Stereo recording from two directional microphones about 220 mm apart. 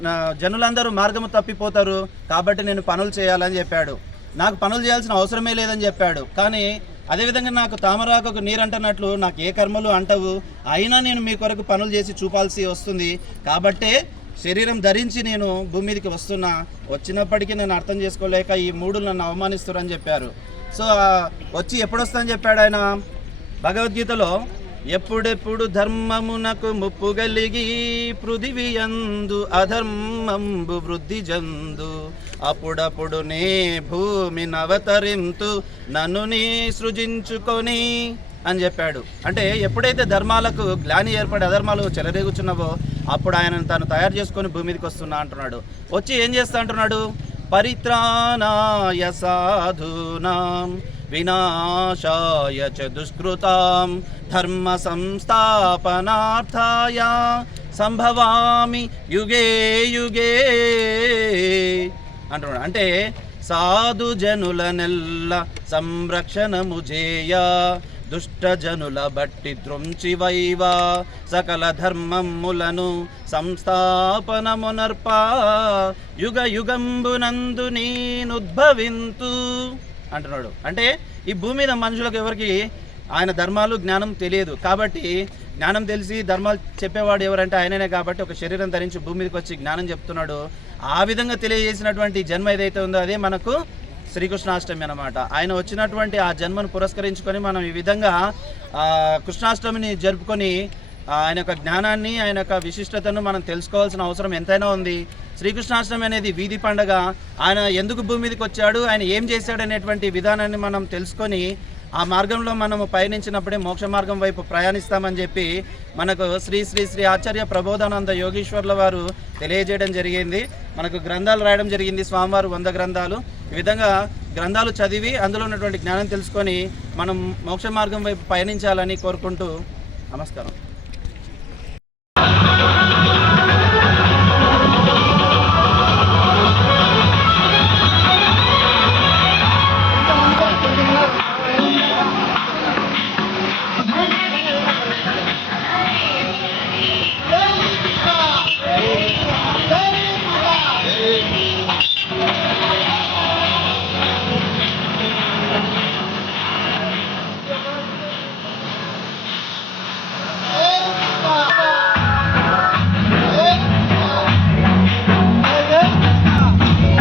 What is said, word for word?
జనులందరూ మార్గము తప్పిపోతారు కాబట్టి నేను పనులు చేయాలని చెప్పాడు. నాకు పనులు చేయాల్సిన అవసరమే లేదని చెప్పాడు. కానీ అదేవిధంగా నాకు తామరాకు నీరు అంటున్నట్లు నాకు ఏ కర్మలు అంటవు, అయినా నేను మీ కొరకు పనులు చేసి చూపాల్సి వస్తుంది. కాబట్టే శరీరం ధరించి నేను భూమి మీదకి వస్తున్నా, వచ్చినప్పటికీ నన్ను అర్థం చేసుకోలేక ఈ మూడు నన్ను అవమానిస్తారని చెప్పారు. సో వచ్చి ఎప్పుడొస్తానని చెప్పాడు ఆయన భగవద్గీతలో, ఎప్పుడెప్పుడు ధర్మమునకు ముప్పు కలిగి పృథివి యందు అధర్మంబు వృద్ధి జందు, అప్పుడప్పుడు నే భూమి నవతరింతు నన్ను నీ సృజించుకొని అని చెప్పాడు. అంటే ఎప్పుడైతే ధర్మాలకు గ్లాని ఏర్పడి అధర్మాలు చెలరేగుచున్నావో అప్పుడు ఆయన తను తయారు చేసుకొని భూమి మీదకి వస్తున్నా అంటున్నాడు. వచ్చి ఏం చేస్తా అంటున్నాడు, పరిత్రాణాయ సాధూనాం వినాశాయ చ దుష్కృతాం ధర్మ సంస్థాపనార్థాయ సంభవామి యుగే యుగే అంటున్నాడు. అంటే సాధు జనుల నెల్ల సంరక్షణము చేయ, దుష్ట జనుల బట్టి త్రుంచి వైవా సకల ధర్మములను సంస్థాపనమునర్ప, యుగ యుగంబునందు నేనుద్భవింతు అంటున్నాడు. అంటే ఈ భూమి మీద మనుషులకు ఎవరికి ఆయన ధర్మాలు జ్ఞానం తెలియదు. కాబట్టి జ్ఞానం తెలిసి ధర్మాలు చెప్పేవాడు ఎవరంటే ఆయననే. కాబట్టి ఒక శరీరం ధరించి భూమి మీదకి వచ్చి జ్ఞానం చెప్తున్నాడు. ఆ విధంగా తెలియజేసినటువంటి జన్మ ఏదైతే ఉందో అదే మనకు శ్రీకృష్ణాష్టమి అన్నమాట. ఆయన వచ్చినటువంటి ఆ జన్మను పురస్కరించుకొని మనం ఈ విధంగా కృష్ణాష్టమిని జరుపుకొని ఆయన యొక్క జ్ఞానాన్ని ఆయన యొక్క విశిష్టతను మనం తెలుసుకోవాల్సిన అవసరం ఎంతైనా ఉంది. శ్రీకృష్ణాష్టమి అనేది వీధి పండుగ. ఆయన ఎందుకు భూమి మీదకి వచ్చాడు, ఆయన ఏం చేశాడు అనేటువంటి విధానాన్ని మనం తెలుసుకొని ఆ మార్గంలో మనము పయనించినప్పుడే మోక్ష మార్గం వైపు ప్రయాణిస్తామని చెప్పి మనకు శ్రీ శ్రీ శ్రీ ఆచార్య ప్రబోధానంద యోగీశ్వర్ల వారు తెలియజేయడం జరిగింది. మనకు గ్రంథాలు రాయడం జరిగింది, స్వామివారు వంద గ్రంథాలు. ఈ విధంగా గ్రంథాలు చదివి అందులో ఉన్నటువంటి జ్ఞానం తెలుసుకొని మనం మోక్ష మార్గం వైపు పయనించాలని కోరుకుంటూ నమస్కారం.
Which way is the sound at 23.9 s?
5° left (ahead or behind).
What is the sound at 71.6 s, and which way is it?
A man's voice, centre (ahead or behind).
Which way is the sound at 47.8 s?
Centre (ahead or behind).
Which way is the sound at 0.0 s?
10° left (ahead or behind).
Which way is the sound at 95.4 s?
Centre (ahead or behind).